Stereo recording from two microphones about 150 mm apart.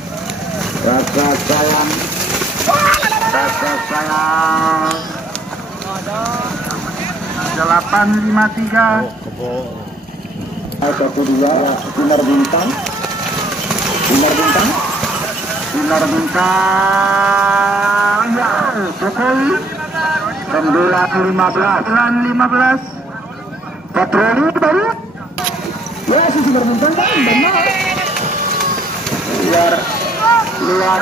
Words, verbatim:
Rasa sayang, rasa sayang. Delapan lima tiga. Satu dua. Sinar bintang. Sinar bintang. Sinar bintang. Ya, Jokowi. Sembilan lima belas. Sembilan lima belas. Patroli baru. Ya, si sinar bintang kan benar. Luar, luar.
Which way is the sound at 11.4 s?
50° left (ahead or behind).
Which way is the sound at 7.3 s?
Centre (ahead or behind).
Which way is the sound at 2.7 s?
5° right (ahead or behind).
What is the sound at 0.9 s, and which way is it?
Speech, 45° left (ahead or behind).